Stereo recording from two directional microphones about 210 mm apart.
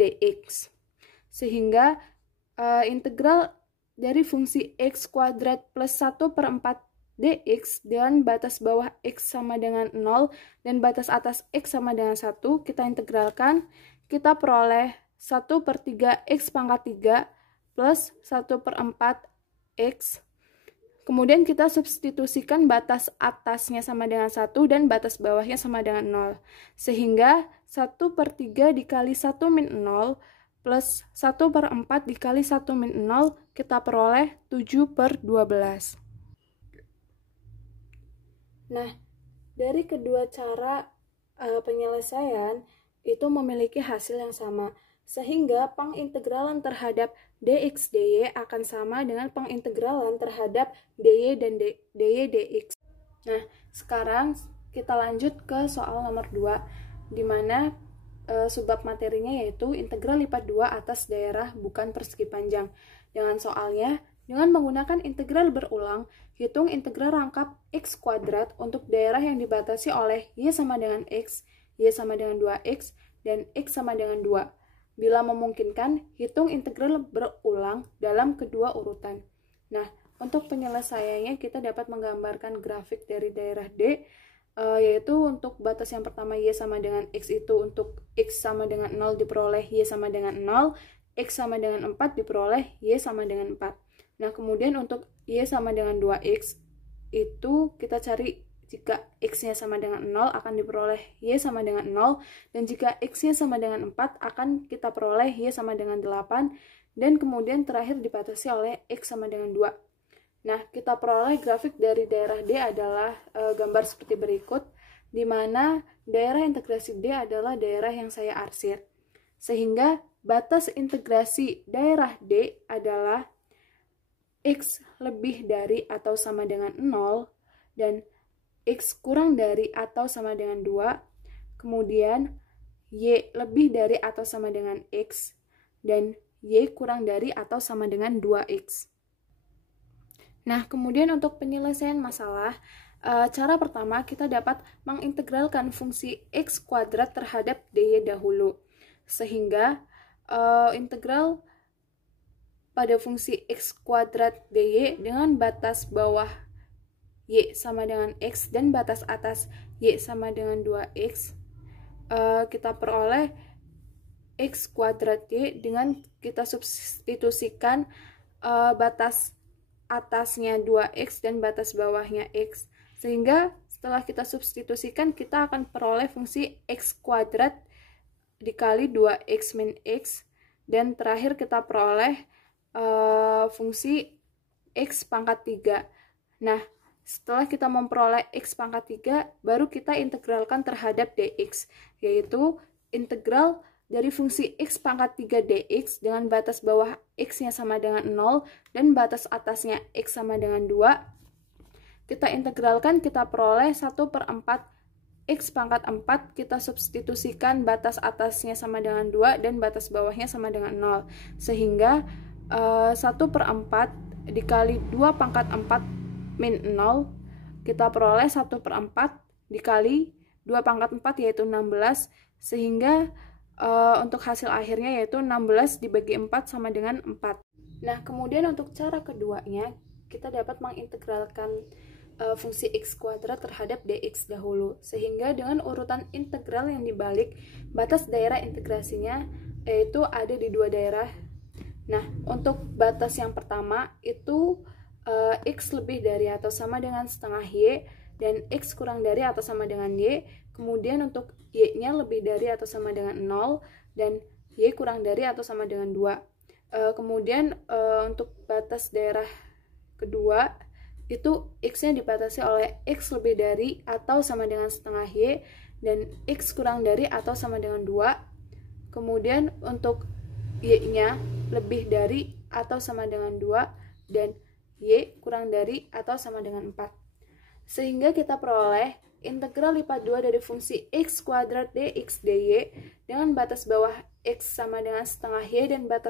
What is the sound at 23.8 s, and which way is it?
A woman's voice, 50° left (ahead or behind).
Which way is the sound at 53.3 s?
40° left (ahead or behind).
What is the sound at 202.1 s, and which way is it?
Speech, 50° left (ahead or behind).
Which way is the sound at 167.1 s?
45° left (ahead or behind).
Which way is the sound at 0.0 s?
45° left (ahead or behind).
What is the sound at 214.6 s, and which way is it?
A woman's voice, 50° left (ahead or behind).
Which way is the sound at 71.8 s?
40° left (ahead or behind).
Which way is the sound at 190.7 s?
45° left (ahead or behind).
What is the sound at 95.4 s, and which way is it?
A woman's voice, 40° left (ahead or behind).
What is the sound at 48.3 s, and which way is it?
A woman's voice, 40° left (ahead or behind).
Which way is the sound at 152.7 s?
45° left (ahead or behind).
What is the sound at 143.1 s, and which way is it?
Speech, 45° left (ahead or behind).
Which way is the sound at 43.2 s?
40° left (ahead or behind).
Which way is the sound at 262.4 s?
45° left (ahead or behind).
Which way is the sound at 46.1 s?
25° left (ahead or behind).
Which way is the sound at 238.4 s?
40° left (ahead or behind).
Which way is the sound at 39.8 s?
30° left (ahead or behind).